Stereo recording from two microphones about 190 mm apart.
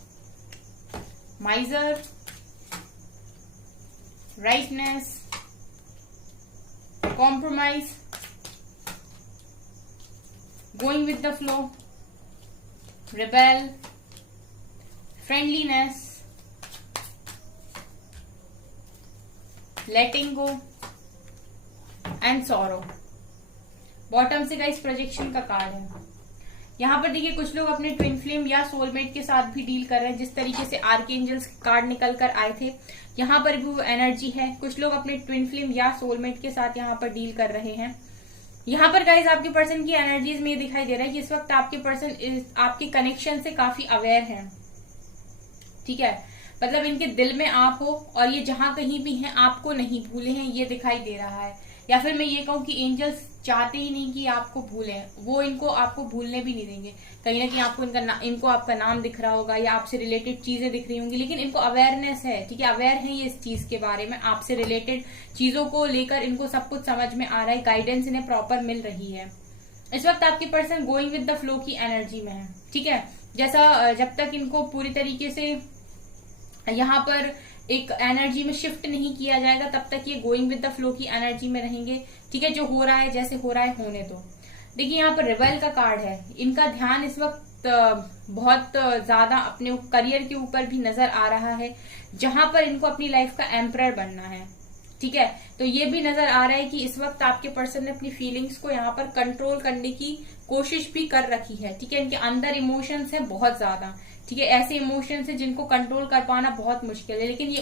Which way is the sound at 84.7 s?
55° left (ahead or behind).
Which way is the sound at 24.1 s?
55° left (ahead or behind).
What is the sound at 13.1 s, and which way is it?
A woman's voice, 50° left (ahead or behind).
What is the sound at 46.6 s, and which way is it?
A woman's voice, 55° left (ahead or behind).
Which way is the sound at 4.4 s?
55° left (ahead or behind).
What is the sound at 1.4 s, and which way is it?
A woman's voice, 55° left (ahead or behind).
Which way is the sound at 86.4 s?
55° left (ahead or behind).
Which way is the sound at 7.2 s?
55° left (ahead or behind).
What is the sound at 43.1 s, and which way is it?
A woman's voice, 60° left (ahead or behind).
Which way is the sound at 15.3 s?
55° left (ahead or behind).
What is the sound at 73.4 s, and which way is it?
A woman's voice, 60° left (ahead or behind).